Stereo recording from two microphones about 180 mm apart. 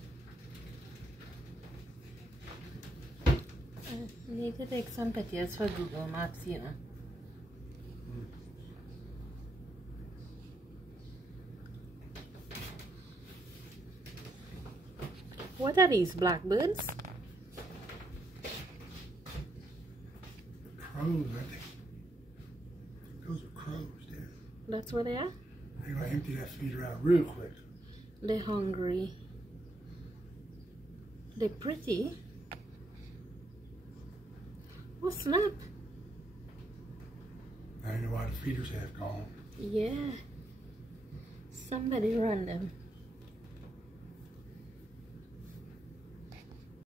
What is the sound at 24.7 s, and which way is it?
A woman's voice, 25° right (ahead or behind).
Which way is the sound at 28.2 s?
25° right (ahead or behind).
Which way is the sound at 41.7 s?
40° right (ahead or behind).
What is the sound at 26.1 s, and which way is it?
Speech, 45° left (ahead or behind).